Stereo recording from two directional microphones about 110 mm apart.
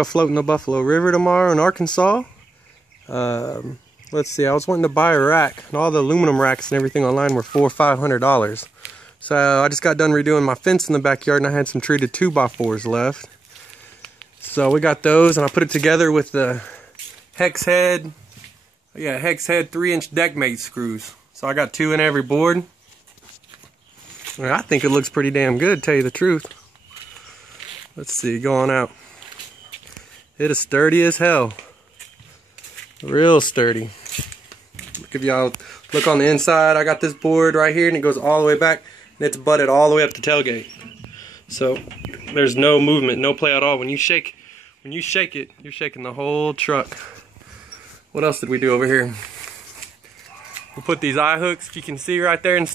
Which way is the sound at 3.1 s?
25° left (ahead or behind).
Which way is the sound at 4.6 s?
15° left (ahead or behind).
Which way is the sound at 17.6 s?
Centre (ahead or behind).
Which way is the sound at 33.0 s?
45° left (ahead or behind).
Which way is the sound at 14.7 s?
10° left (ahead or behind).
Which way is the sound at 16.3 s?
15° left (ahead or behind).